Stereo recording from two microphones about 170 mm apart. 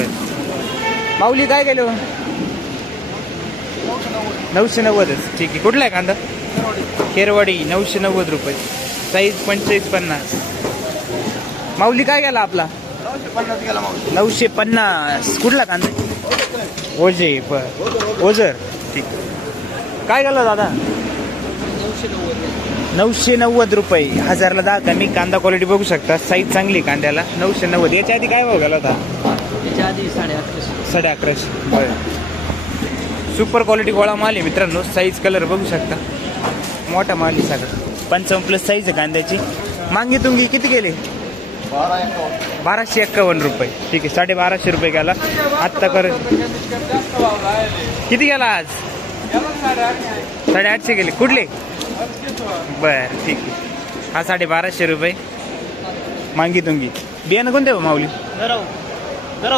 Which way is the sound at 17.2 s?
15° left (ahead or behind).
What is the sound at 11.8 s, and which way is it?
Speech, 15° left (ahead or behind).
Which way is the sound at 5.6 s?
5° left (ahead or behind).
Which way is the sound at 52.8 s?
10° left (ahead or behind).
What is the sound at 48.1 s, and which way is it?
Speech, 5° left (ahead or behind).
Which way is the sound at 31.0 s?
40° left (ahead or behind).